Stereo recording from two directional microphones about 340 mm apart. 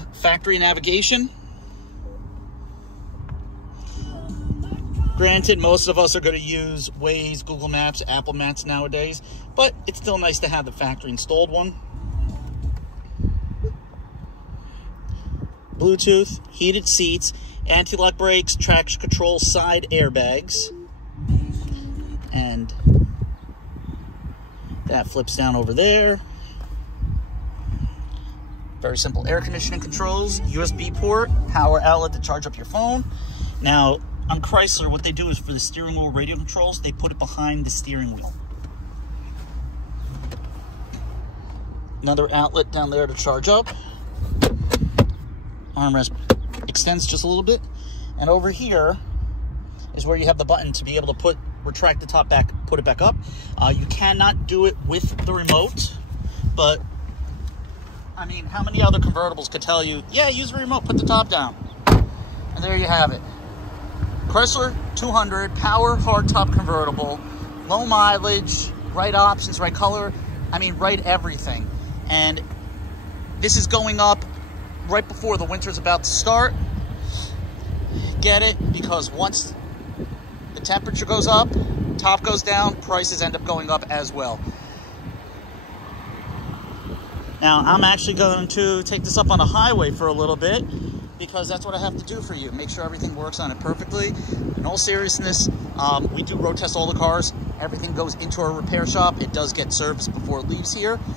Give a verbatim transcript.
Factory navigation. Granted, most of us are going to use Waze, Google Maps, Apple Maps nowadays, but it's still nice to have the factory installed one. Bluetooth, heated seats, anti-lock brakes, traction control, side airbags, and that flips down over there. Very simple air conditioning controls, U S B port, power outlet to charge up your phone. Now, on Chrysler, what they do is for the steering wheel radio controls, they put it behind the steering wheel. Another outlet down there to charge up. Armrest extends just a little bit. And over here is where you have the button to be able to put, retract the top back, put it back up. Uh, you cannot do it with the remote, but I mean, how many other convertibles could tell you, yeah, use the remote, put the top down. And there you have it. Chrysler two hundred, power hardtop convertible, low mileage, right options, right color, I mean, right everything. And this is going up right before the winter's about to start. Get it, because once the temperature goes up, top goes down, prices end up going up as well. Now, I'm actually going to take this up on a highway for a little bit, because that's what I have to do for you. Make sure everything works on it perfectly. In all seriousness, um, we do road test all the cars. Everything goes into our repair shop. It does get serviced before it leaves here.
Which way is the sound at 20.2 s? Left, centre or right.
Left.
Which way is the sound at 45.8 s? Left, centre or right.
Centre.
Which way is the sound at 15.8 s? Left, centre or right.
Left.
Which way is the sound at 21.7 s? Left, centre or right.
Left.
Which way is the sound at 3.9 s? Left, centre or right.
Centre.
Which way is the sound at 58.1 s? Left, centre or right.
Centre.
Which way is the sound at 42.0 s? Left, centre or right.
Centre.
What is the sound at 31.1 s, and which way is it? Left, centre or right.
Speech, centre.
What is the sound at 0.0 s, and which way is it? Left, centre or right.
Speech, centre.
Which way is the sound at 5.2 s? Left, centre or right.
Centre.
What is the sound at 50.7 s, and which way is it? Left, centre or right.
Speech, left.